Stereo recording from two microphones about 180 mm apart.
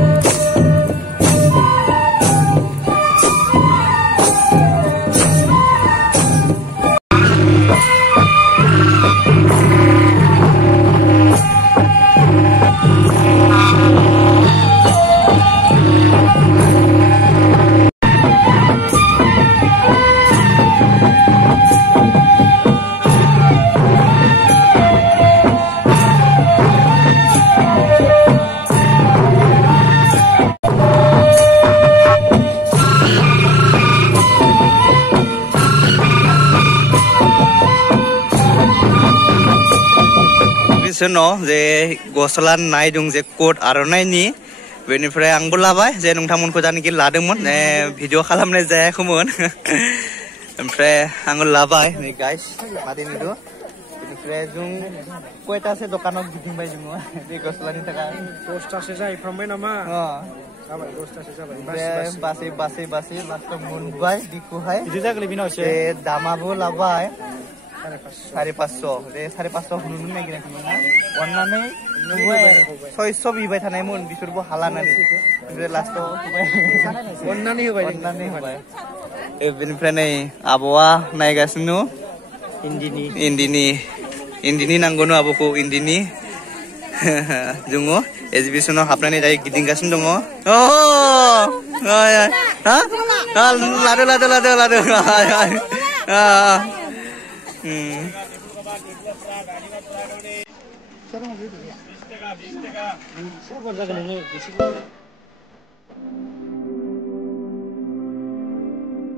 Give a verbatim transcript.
No, the Gosalan Naidung the court Aronani, when if Angulava, then Tamun Kodaniki Ladamon, video Halamne the Humon, and pray Angulava, guys, what do you do? Quite as a Docano giving by the Gosalan, Ghost from Benama. Basi Basi Basi, last of Mumbai, Dikuhai, exactly, we know, say Damabu Lavai. Sari passo, the Sari passo, one name, so it's so be better than Moon, we should go Halana. The last one name, one name. Even Frene, Aboa, Nagasno, Indini, Indini, Indini, Nangono Abuko, Indini, Jungo, exhibition of Hapani, like Gidingasno. Oh, huh? Lado, lado, lado, lado. Ah. Hmm.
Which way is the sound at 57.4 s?
20° right (ahead or behind).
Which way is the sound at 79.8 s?
Centre (ahead or behind).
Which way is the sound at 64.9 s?
Centre (ahead or behind).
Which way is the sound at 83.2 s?
Centre (ahead or behind).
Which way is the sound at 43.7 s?
Centre (ahead or behind).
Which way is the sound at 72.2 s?
15° right (ahead or behind).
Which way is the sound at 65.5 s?
10° right (ahead or behind).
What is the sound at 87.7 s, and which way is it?
A man's voice, 10° left (ahead or behind).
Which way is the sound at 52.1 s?
20° right (ahead or behind).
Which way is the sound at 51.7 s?
40° right (ahead or behind).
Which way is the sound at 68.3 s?
15° right (ahead or behind).